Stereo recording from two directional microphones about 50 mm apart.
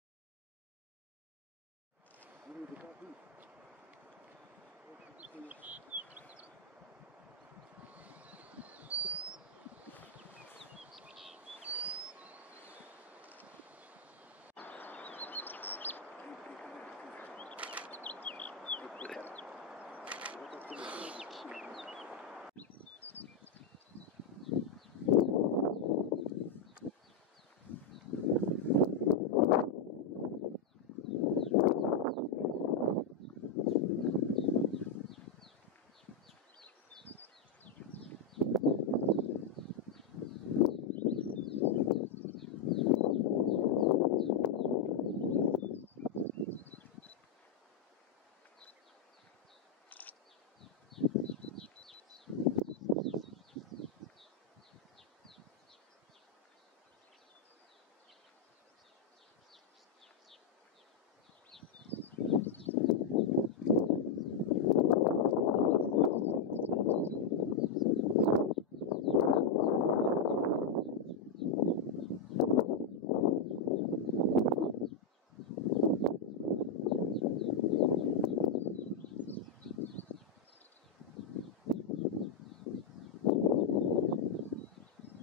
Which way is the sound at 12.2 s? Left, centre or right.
Right.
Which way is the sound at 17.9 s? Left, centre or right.
Left.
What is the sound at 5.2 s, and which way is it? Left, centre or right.
Bird, right.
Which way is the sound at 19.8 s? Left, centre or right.
Right.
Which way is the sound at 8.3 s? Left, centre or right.
Right.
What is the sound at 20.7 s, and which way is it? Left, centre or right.
Chicken, right.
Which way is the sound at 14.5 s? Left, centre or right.
Left.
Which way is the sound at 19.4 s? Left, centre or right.
Centre.